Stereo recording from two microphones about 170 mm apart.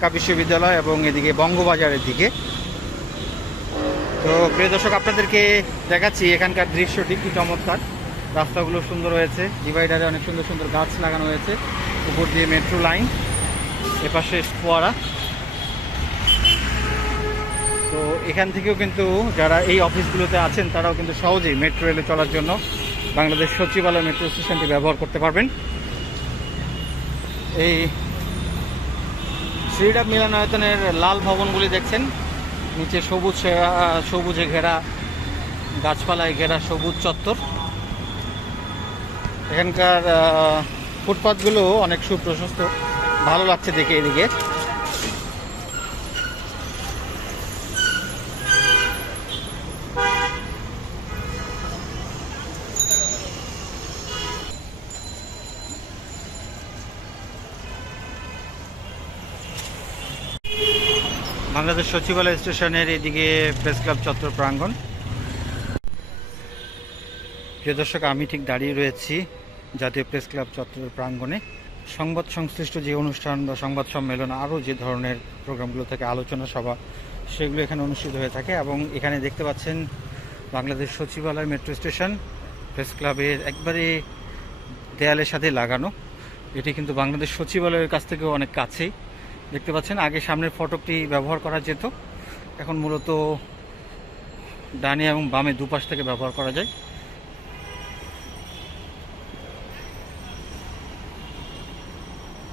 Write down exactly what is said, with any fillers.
ঢাকা বিশ্ববিদ্যালয় এবং এদিকে বঙ্গবাজারের দিকে। তো প্রিয় দর্শক, আপনাদেরকে দেখাচ্ছি এখানকার দৃশ্যটি কি চমৎকার। রাস্তাগুলো সুন্দর হয়েছে, ডিভাইডারে অনেক সুন্দর সুন্দর গাছ লাগানো হয়েছে, উপর দিয়ে মেট্রো লাইন, এপাশে ফোয়ারা। তো এখান থেকেও কিন্তু যারা এই অফিসগুলোতে আছেন তারাও কিন্তু সহজেই মেট্রো রেলে চলার জন্য বাংলাদেশ সচিবালয় মেট্রো স্টেশনটি ব্যবহার করতে পারবেন। এই শ্রীরাম মিলনায়তনের লাল ভবনগুলি দেখছেন, নিচে সবুজ সবুজে ঘেরা, গাছপালায় ঘেরা সবুজ চত্বর। এখানকার ফুটপাথগুলো অনেক সুপ্রশস্ত, ভালো লাগছে দেখে এদিকে। বাংলাদেশ সচিবালয় স্টেশনের এদিকে প্রেস ক্লাব চত্বর প্রাঙ্গণ। প্রিয় দর্শক, আমি ঠিক দাঁড়িয়ে রয়েছি জাতীয় প্রেস ক্লাব চত্বর প্রাঙ্গণে। সংবাদ সংশ্লিষ্ট যে অনুষ্ঠান বা সংবাদ সম্মেলন, আরও যে ধরনের প্রোগ্রামগুলো থাকে, আলোচনা সভা, সেগুলো এখানে অনুষ্ঠিত হয়ে থাকে। এবং এখানে দেখতে পাচ্ছেন বাংলাদেশ সচিবালয় মেট্রো স্টেশন প্রেস ক্লাবের একবারে দেয়ালের সাথে লাগানো। এটি কিন্তু বাংলাদেশ সচিবালয়ের কাছ থেকেও অনেক কাছেই। দেখতে পাচ্ছেন আগে সামনের ফটকটি ব্যবহার করা যেত, এখন মূলত ডানে এবং বামে দুপাশ থেকে ব্যবহার করা যায়।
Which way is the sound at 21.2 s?
30° right (ahead or behind).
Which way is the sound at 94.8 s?
5° left (ahead or behind).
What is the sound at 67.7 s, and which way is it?
Speech, 15° left (ahead or behind).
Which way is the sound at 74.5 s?
20° left (ahead or behind).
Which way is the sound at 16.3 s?
15° right (ahead or behind).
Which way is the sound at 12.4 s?
15° right (ahead or behind).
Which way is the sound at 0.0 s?
20° left (ahead or behind).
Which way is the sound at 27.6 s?
15° right (ahead or behind).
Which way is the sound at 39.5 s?
15° left (ahead or behind).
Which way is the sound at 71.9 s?
5° left (ahead or behind).